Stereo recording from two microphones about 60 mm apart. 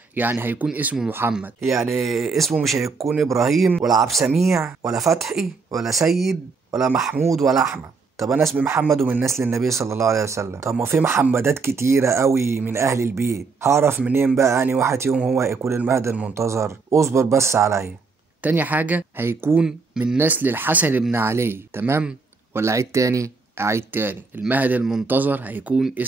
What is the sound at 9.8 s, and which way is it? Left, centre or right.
Speech, right.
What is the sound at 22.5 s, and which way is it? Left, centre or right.
Speech, right.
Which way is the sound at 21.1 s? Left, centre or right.
Right.